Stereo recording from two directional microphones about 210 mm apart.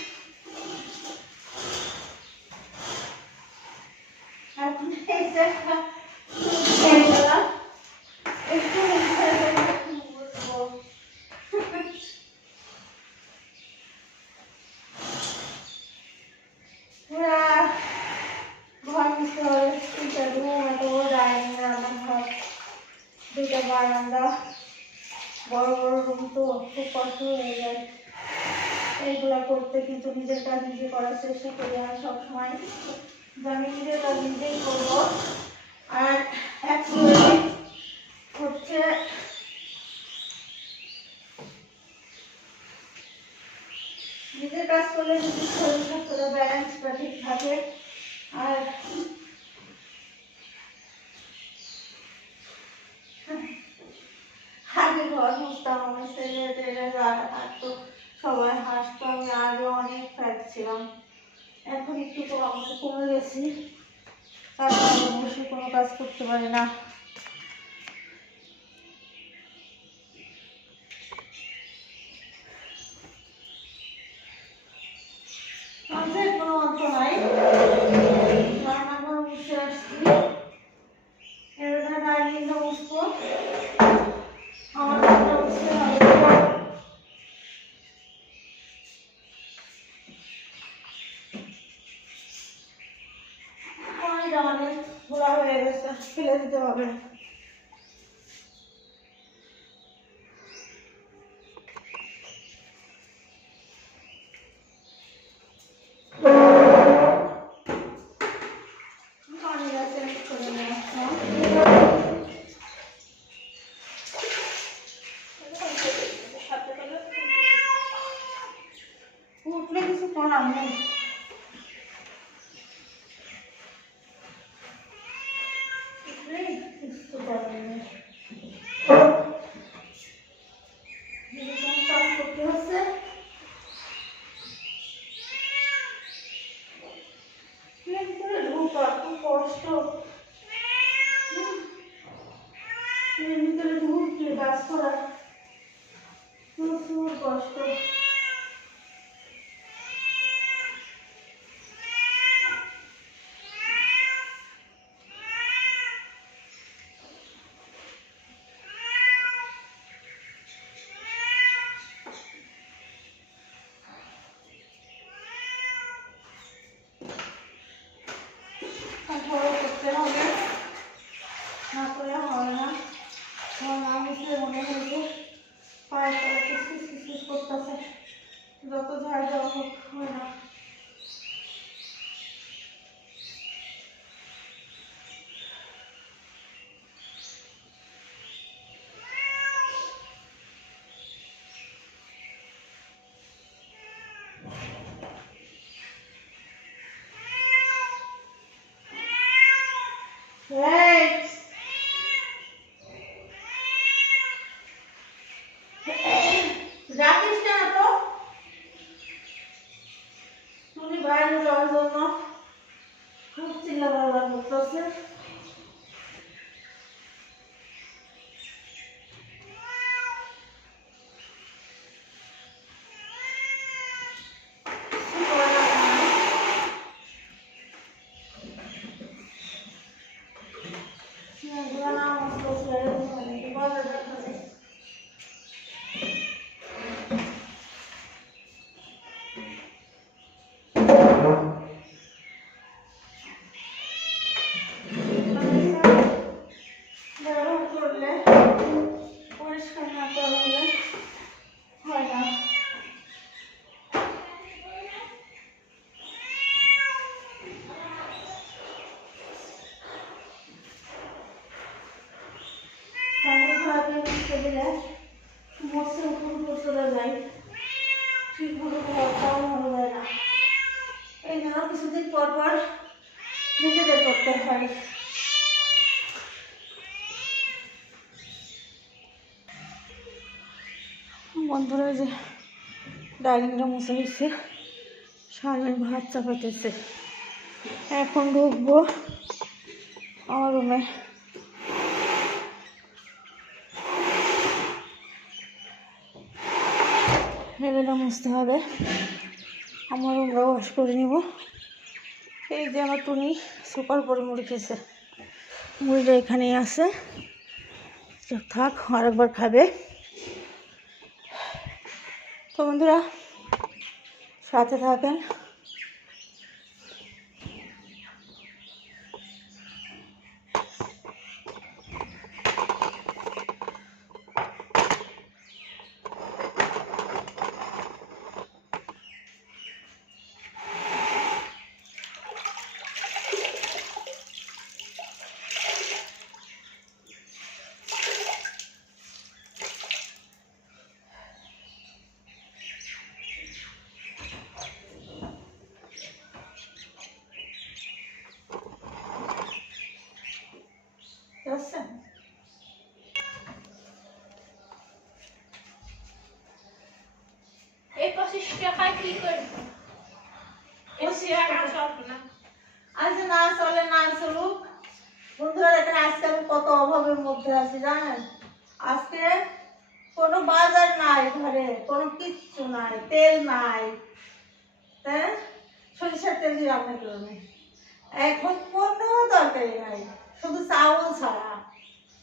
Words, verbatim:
দুইটা বারান্দা বড় বড় রুম তো খুব কষ্ট হয়ে যায় এইগুলা করতে, কিন্তু নিজের কাজ নিজে করার চেষ্টা করি আমি সবসময়, যে আমি নিজের কাজ নিজেই করবো। আর অ্যাকচুয়ালি হচ্ছে নিজের কাজ করলে যদি শরীর স্বাস্থ্যটা ব্যালেন্সটা ঠিক থাকে, আর আগে ঘর মুছতাম, আমার ছেলে টেলে যারা থাকতো সবাই হাসতো, আমি আগে অনেক ফ্যাট ছিলাম, এখন একটু কমে কমে গেছি, তারপরে বসে কোনো কাজ করতে পারি না। আমাদের কোনো অন্ত নাই, রান্নাঘর মুছে আসছি, এরটা ডাইনিংটা মুছবো, আমার ঘরটা মুছতে হবে। অনেক ঘোরা হয়ে গেছে, ফেলে দিতে হবে। উঠলে কিছু করার নেই। কাজ করতে হচ্ছে, ঢোকা খুব কষ্ট, ভিতরে ঢুকতে কাজ করা প্রচুর কষ্ট। করতে হবে, না করে হবে না। আমার মা মিশে মনে হয়েছে পায়ের তলা কিসকিস কিসকিস করতেছে, যত ঝাড় দেওয়া হোক হয় না। রাখিস না তো তুমি বাইরে যাওয়ার জন্য খুব চিল্লাপাল্লা করতেছে। বসে উপর উপর চলে যায়, ঠিকভাবে খাওয়াটাও ভালো হয় না। এই জন্য কিছুদিন পর পর নিজেদের করতে হয়। বন্ধুরা যে ডাইনিংটা মুছে দিচ্ছে, সামনে ভাত চাপাইতেছে। এখন ঢুকবো আমার রুমে। হেলেটা মুছতে হবে, আমার রুমটা ওয়াশ করে নিব। এই যে আমার টুনি সুপার পরে মুড়ি খেয়েছে, মুড়িটা এখানেই আছে, থাক আরেকবার খাবে। তো বন্ধুরা সাথে থাকেন। এই পঁচিশ টাকায় কি করবো? আজ না চলে না চলুক। বন্ধুরা দেখেন আজকে আমি কত অভাবের মধ্যে আছি জানেন। আজকে কোনো বাজার নাই, ঘরে কোনো কিচ্ছু নাই, তেল নাই, হ্যাঁ সরিষার তেল দিয়ে রান্না করবে। এখন কোনো তরকারি নাই, শুধু চাউল ছাড়া।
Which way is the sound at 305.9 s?
Centre (ahead or behind).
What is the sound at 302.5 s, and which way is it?
Speech, centre (ahead or behind).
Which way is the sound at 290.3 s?
15° right (ahead or behind).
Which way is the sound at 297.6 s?
10° right (ahead or behind).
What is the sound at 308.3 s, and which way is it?
Speech, 10° left (ahead or behind).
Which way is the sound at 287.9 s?
10° right (ahead or behind).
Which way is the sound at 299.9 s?
10° right (ahead or behind).